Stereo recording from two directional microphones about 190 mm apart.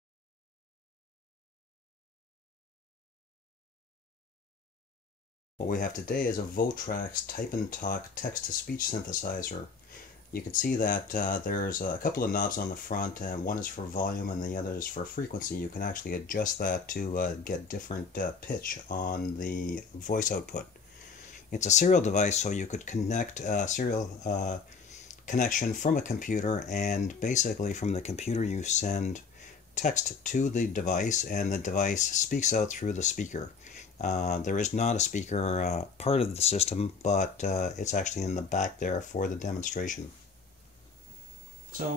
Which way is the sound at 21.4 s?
40° left (ahead or behind).